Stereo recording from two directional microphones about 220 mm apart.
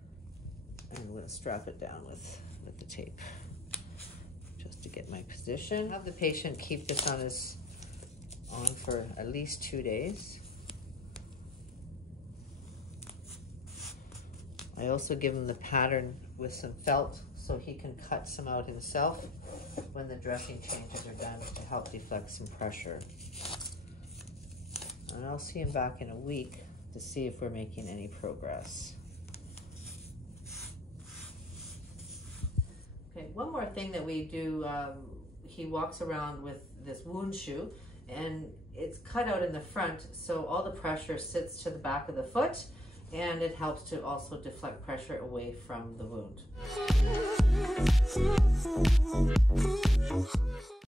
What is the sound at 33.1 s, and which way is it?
A woman's voice, 5° left (ahead or behind).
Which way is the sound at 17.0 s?
40° left (ahead or behind).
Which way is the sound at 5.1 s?
40° left (ahead or behind).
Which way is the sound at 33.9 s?
5° left (ahead or behind).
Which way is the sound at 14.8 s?
40° left (ahead or behind).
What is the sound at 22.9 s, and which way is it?
Speech, 25° left (ahead or behind).